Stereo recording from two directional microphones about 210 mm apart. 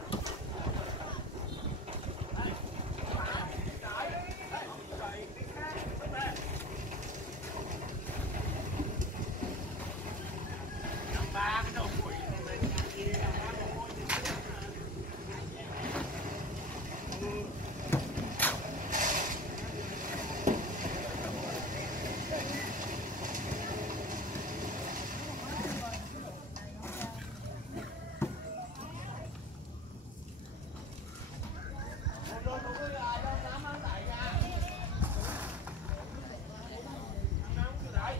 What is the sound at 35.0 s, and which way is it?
Vehicle, 10° right (ahead or behind).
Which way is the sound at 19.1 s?
40° right (ahead or behind).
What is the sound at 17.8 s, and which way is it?
Vehicle, 10° left (ahead or behind).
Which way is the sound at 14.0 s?
5° right (ahead or behind).